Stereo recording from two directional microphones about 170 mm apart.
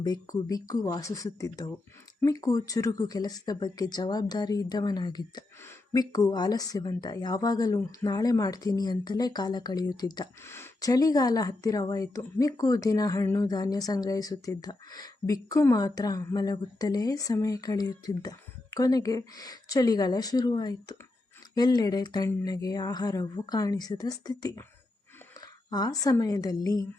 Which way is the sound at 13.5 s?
20° left (ahead or behind).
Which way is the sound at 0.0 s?
25° left (ahead or behind).